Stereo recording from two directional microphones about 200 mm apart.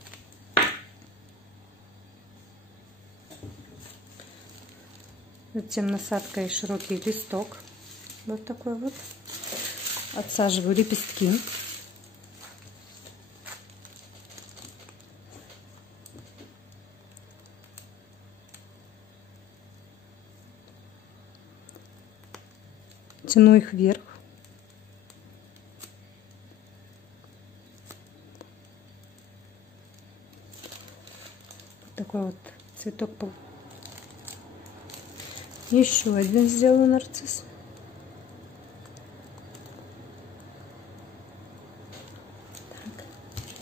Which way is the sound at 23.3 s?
45° left (ahead or behind).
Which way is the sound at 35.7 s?
40° left (ahead or behind).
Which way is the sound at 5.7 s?
Centre (ahead or behind).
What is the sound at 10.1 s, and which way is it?
Speech, 25° left (ahead or behind).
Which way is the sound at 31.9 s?
10° left (ahead or behind).